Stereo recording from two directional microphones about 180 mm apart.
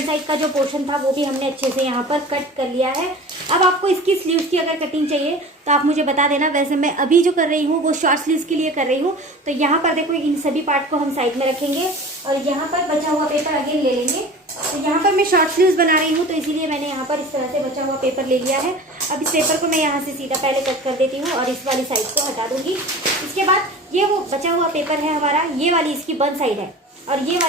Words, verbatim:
Side का जो portion था वो भी हमने अच्छे से यहाँ पर कट कर लिया है। अब आपको इसकी स्लीव्स की अगर कटिंग चाहिए तो आप मुझे बता देना। वैसे मैं अभी जो कर रही हूँ वो शॉर्ट स्लीव्स के लिए कर रही हूँ। तो यहाँ पर देखो इन सभी पार्ट को हम साइड में रखेंगे और यहाँ पर बचा हुआ पेपर अगेन ले लेंगे। तो यहाँ पर मैं शॉर्ट स्लीव्स बना रही हूँ तो इसीलिए मैंने यहाँ पर इस तरह से बचा हुआ पेपर ले लिया है। अब इस पेपर को मैं यहाँ से सीधा पहले कट कर देती हूँ और इस वाली साइड को हटा दूँगी। इसके बाद ये वो बचा हुआ पेपर है हमारा, ये वाली इसकी बंद साइड है और ये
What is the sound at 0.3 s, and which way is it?
Speech, 25° right (ahead or behind).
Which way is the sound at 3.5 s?
35° right (ahead or behind).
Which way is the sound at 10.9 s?
40° right (ahead or behind).